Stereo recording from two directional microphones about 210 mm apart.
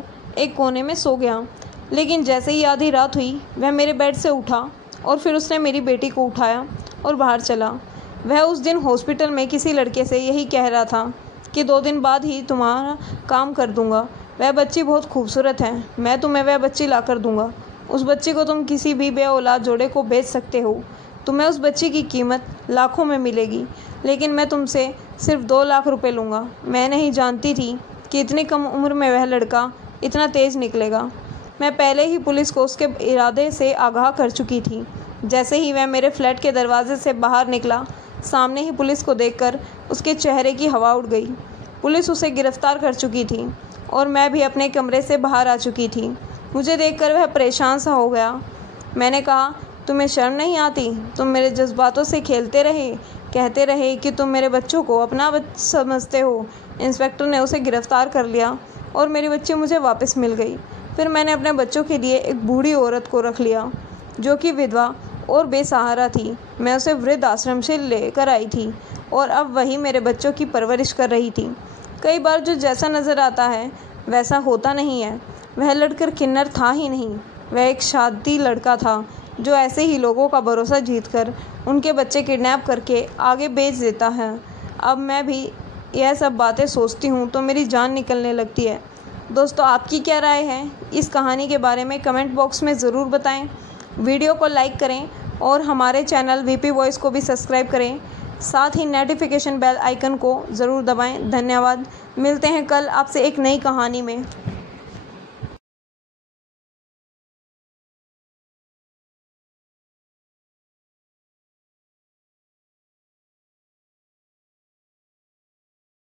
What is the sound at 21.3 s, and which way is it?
A woman's voice, 20° left (ahead or behind).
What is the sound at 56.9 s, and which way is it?
A woman's voice, 20° left (ahead or behind).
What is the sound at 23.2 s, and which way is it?
A woman's voice, 25° left (ahead or behind).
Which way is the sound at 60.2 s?
20° left (ahead or behind).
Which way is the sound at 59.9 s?
5° left (ahead or behind).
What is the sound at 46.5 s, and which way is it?
A woman's voice, 20° left (ahead or behind).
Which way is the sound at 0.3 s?
25° left (ahead or behind).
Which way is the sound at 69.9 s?
20° left (ahead or behind).